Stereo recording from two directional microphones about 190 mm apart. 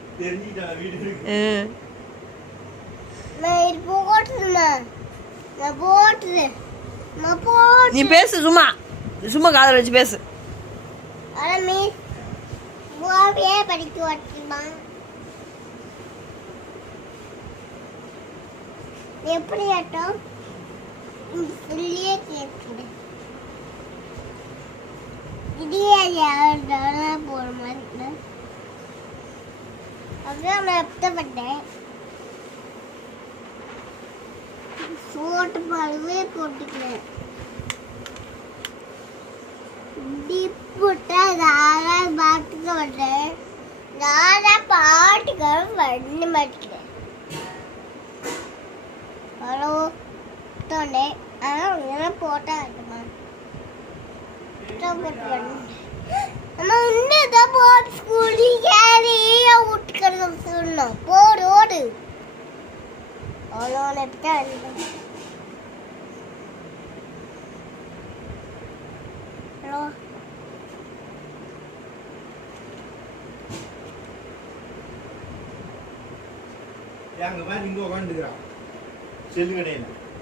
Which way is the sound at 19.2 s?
15° left (ahead or behind).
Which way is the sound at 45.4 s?
25° left (ahead or behind).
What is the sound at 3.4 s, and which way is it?
Child singing, 10° left (ahead or behind).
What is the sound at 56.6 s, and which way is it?
A child's voice, 25° left (ahead or behind).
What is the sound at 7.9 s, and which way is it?
Speech, centre (ahead or behind).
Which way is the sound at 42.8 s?
20° left (ahead or behind).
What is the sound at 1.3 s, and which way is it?
Speech, centre (ahead or behind).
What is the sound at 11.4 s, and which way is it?
A child's voice, 20° left (ahead or behind).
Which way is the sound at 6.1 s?
40° left (ahead or behind).